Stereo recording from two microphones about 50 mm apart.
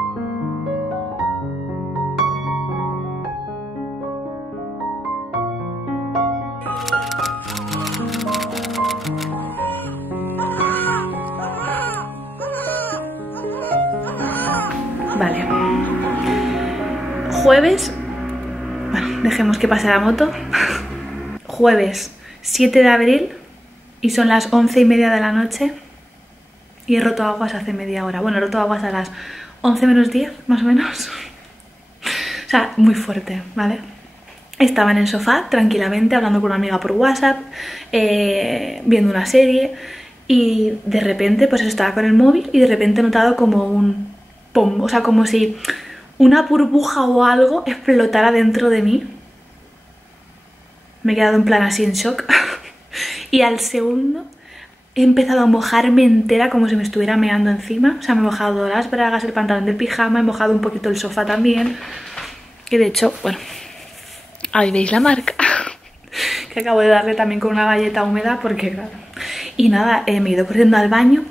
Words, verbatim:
Vale. Jueves. Bueno, dejemos que pase la moto. Jueves siete de abril y son las once y media de la noche y he roto aguas hace media hora. Bueno, he roto aguas a las once menos diez, más o menos. O sea, muy fuerte, ¿vale? Estaba en el sofá tranquilamente hablando con una amiga por WhatsApp, eh, viendo una serie y de repente pues estaba con el móvil y de repente he notado como un pum, o sea, como si una burbuja o algo explotara dentro de mí. Me he quedado en plan así en shock y al segundo he empezado a mojarme entera como si me estuviera meando encima. O sea, me he mojado las bragas, el pantalón del pijama, he mojado un poquito el sofá también. Que de hecho, bueno, ahí veis la marca que acabo de darle también con una galleta húmeda porque claro. Y nada, eh, me he ido corriendo al baño.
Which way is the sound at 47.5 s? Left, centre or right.
Centre.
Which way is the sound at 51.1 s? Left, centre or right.
Centre.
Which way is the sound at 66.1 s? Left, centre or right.
Centre.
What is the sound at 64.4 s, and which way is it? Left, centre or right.
Speech, centre.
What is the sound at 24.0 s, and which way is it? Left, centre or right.
A woman's voice, centre.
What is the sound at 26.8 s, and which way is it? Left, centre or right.
A woman's voice, centre.